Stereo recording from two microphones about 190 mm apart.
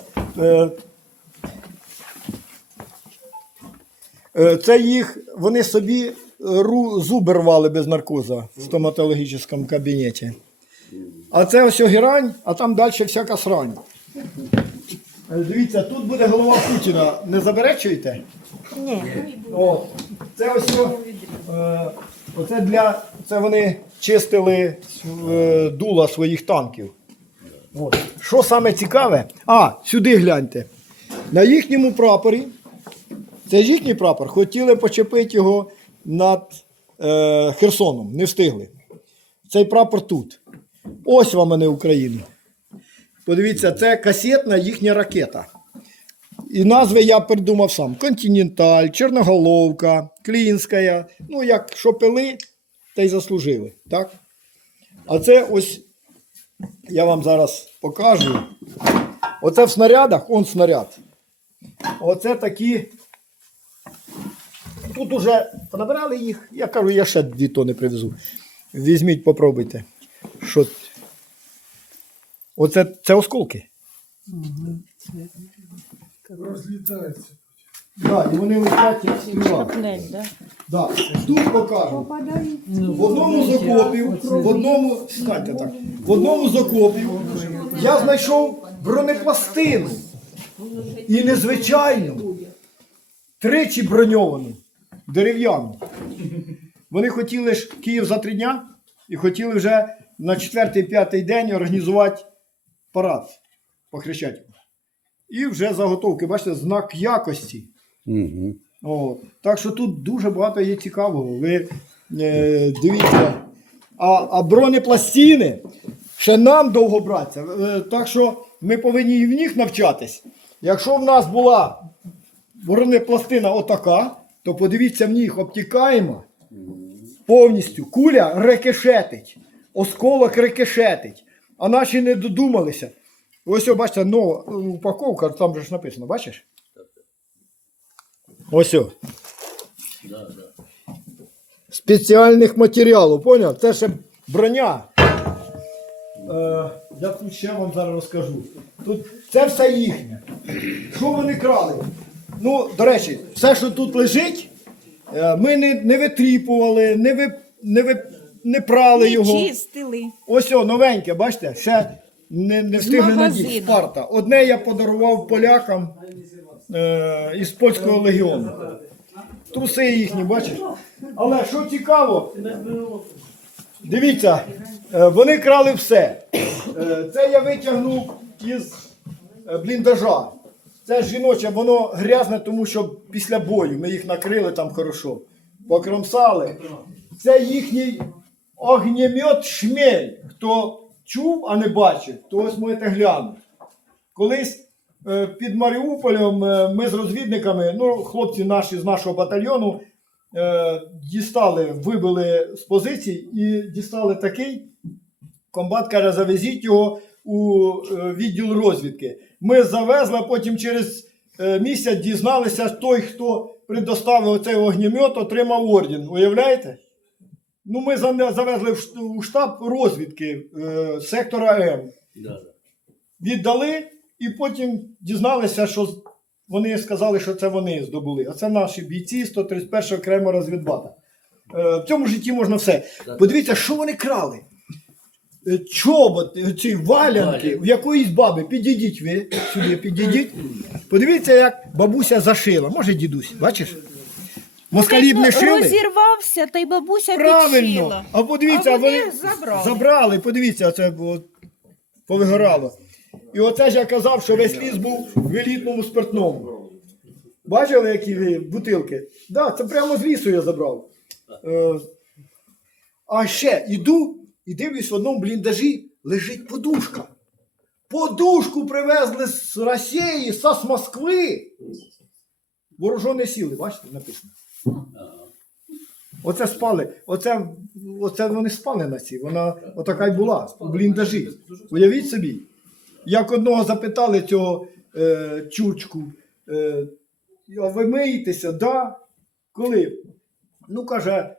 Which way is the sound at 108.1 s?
55° right (ahead or behind).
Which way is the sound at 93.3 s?
10° left (ahead or behind).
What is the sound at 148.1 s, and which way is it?
Speech, 70° left (ahead or behind).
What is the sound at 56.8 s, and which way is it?
Speech, 35° right (ahead or behind).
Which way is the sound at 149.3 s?
30° left (ahead or behind).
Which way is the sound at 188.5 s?
5° left (ahead or behind).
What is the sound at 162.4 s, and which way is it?
A man's voice, 45° left (ahead or behind).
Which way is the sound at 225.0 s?
5° right (ahead or behind).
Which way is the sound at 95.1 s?
Centre (ahead or behind).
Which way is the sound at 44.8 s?
65° right (ahead or behind).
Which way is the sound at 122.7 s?
50° left (ahead or behind).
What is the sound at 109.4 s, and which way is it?
Speech, centre (ahead or behind).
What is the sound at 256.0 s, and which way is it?
Speech, 40° left (ahead or behind).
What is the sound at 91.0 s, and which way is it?
A man's voice, 15° left (ahead or behind).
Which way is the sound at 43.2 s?
70° right (ahead or behind).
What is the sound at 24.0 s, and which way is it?
Speech, 15° right (ahead or behind).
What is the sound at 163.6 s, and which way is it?
A man's voice, 65° left (ahead or behind).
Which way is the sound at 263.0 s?
Centre (ahead or behind).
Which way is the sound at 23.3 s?
30° right (ahead or behind).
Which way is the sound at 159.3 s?
40° right (ahead or behind).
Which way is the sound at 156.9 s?
45° left (ahead or behind).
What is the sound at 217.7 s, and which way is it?
A man's voice, 5° right (ahead or behind).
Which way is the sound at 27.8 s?
20° left (ahead or behind).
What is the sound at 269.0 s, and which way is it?
Speech, 15° left (ahead or behind).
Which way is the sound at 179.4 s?
15° left (ahead or behind).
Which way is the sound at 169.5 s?
65° left (ahead or behind).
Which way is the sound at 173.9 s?
25° left (ahead or behind).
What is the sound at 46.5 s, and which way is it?
A man's voice, 35° right (ahead or behind).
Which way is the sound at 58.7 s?
20° right (ahead or behind).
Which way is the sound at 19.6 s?
50° left (ahead or behind).